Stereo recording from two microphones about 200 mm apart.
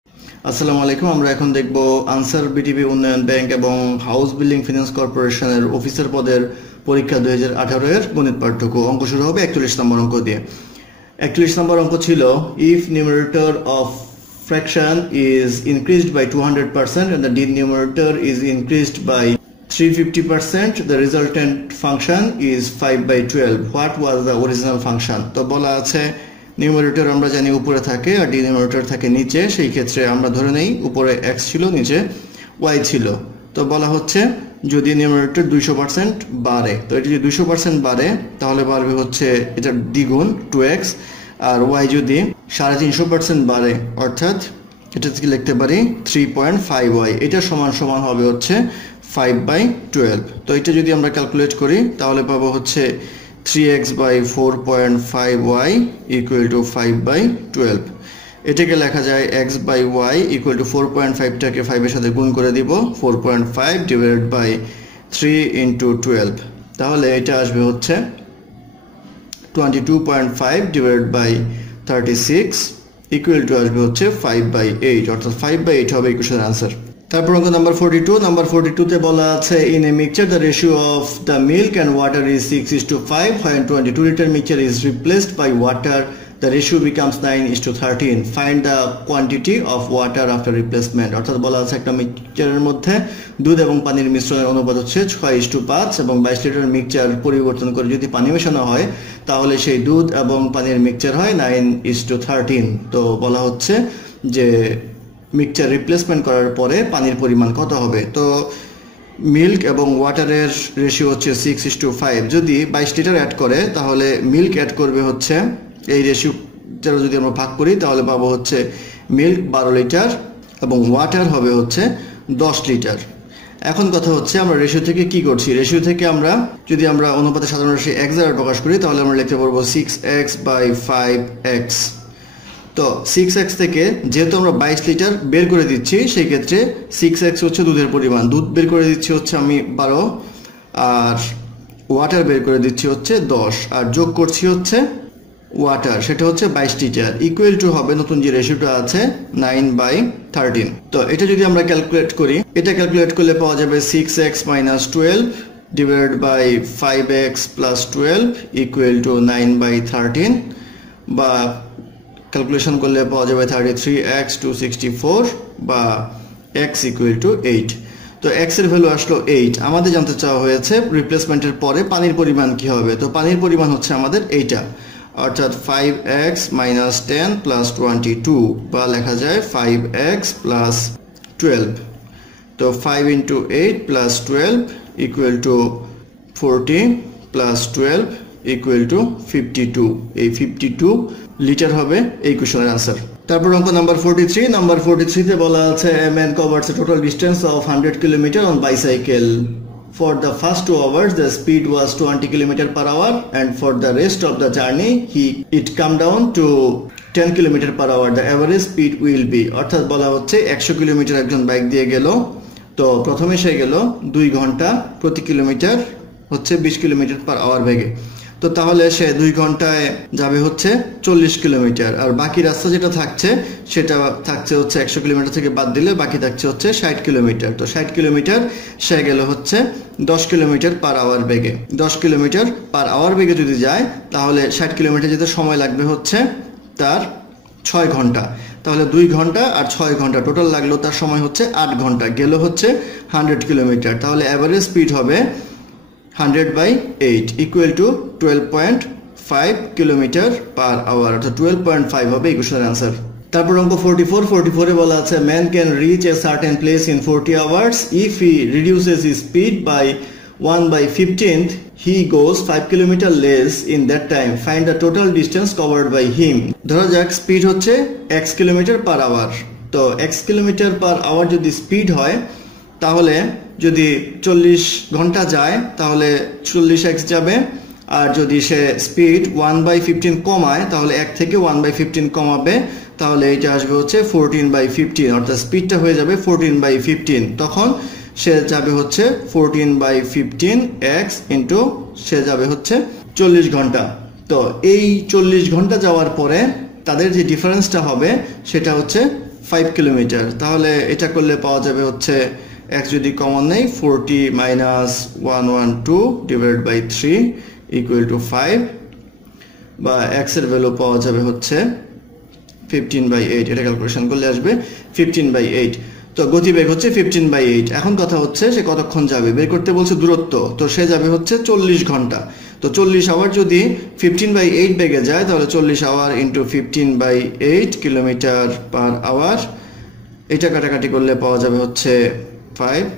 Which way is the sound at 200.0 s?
50° left (ahead or behind).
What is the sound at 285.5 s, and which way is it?
Speech, 50° left (ahead or behind).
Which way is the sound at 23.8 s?
50° left (ahead or behind).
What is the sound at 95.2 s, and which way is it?
Speech, 45° left (ahead or behind).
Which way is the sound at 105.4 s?
50° left (ahead or behind).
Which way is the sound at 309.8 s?
45° left (ahead or behind).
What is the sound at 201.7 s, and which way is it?
A man's voice, 50° left (ahead or behind).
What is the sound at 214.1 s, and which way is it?
A man's voice, 50° left (ahead or behind).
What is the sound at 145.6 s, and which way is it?
Speech, 45° left (ahead or behind).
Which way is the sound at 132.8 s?
45° left (ahead or behind).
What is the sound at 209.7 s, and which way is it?
A man's voice, 50° left (ahead or behind).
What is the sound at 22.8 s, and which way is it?
Speech, 50° left (ahead or behind).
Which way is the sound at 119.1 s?
45° left (ahead or behind).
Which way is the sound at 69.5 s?
45° left (ahead or behind).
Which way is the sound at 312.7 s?
50° left (ahead or behind).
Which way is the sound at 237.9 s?
45° left (ahead or behind).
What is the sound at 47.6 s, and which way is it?
Speech, 45° left (ahead or behind).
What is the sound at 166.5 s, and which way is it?
A man's voice, 45° left (ahead or behind).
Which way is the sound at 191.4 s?
45° left (ahead or behind).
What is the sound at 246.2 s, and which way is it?
A man's voice, 45° left (ahead or behind).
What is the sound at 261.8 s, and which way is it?
Speech, 50° left (ahead or behind).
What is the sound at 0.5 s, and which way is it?
Speech, 50° left (ahead or behind).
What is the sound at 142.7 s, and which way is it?
Speech, 45° left (ahead or behind).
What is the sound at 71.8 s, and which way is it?
A man's voice, 45° left (ahead or behind).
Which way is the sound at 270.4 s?
50° left (ahead or behind).